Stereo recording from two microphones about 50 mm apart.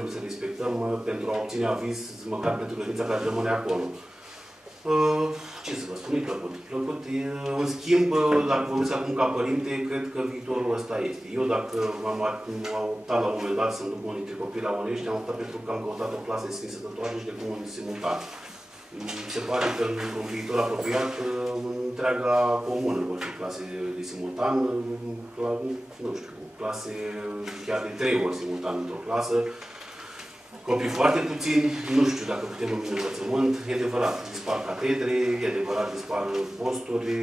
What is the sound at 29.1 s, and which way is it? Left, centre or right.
A man's voice, centre.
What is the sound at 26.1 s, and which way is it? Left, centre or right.
A man's voice, centre.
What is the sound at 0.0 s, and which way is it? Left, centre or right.
Speech, centre.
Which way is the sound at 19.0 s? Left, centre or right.
Centre.